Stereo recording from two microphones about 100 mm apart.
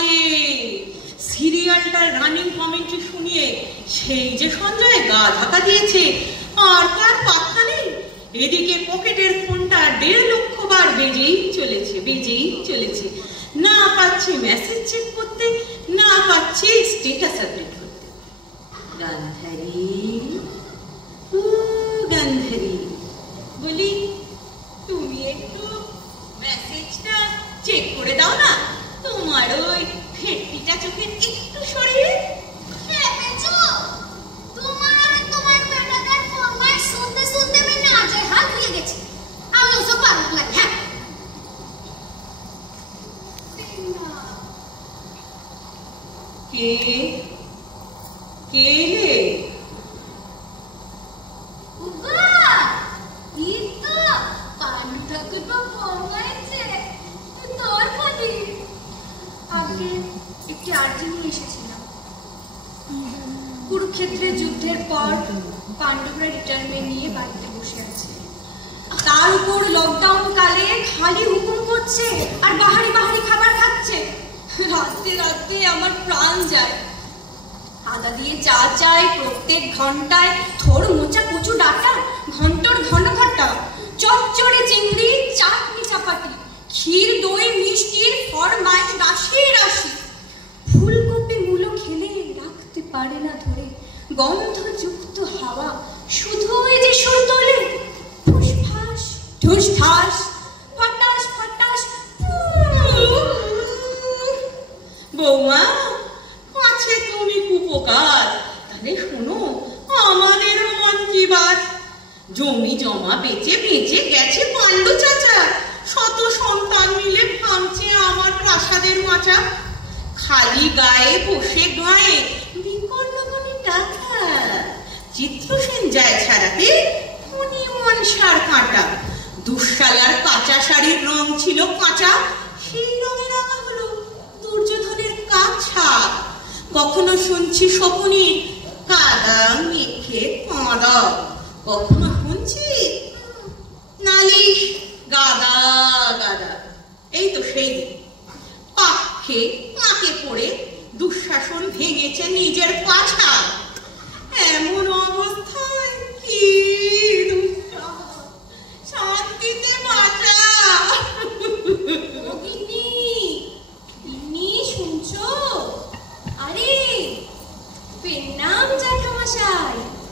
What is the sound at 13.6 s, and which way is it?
A woman's voice, 60° right (ahead or behind).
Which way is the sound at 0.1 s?
55° right (ahead or behind).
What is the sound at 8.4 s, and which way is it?
A woman's voice, 55° right (ahead or behind).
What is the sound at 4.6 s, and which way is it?
A woman's voice, 60° right (ahead or behind).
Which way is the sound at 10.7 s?
55° right (ahead or behind).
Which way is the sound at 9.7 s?
55° right (ahead or behind).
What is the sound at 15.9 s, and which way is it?
A woman's voice, 60° right (ahead or behind).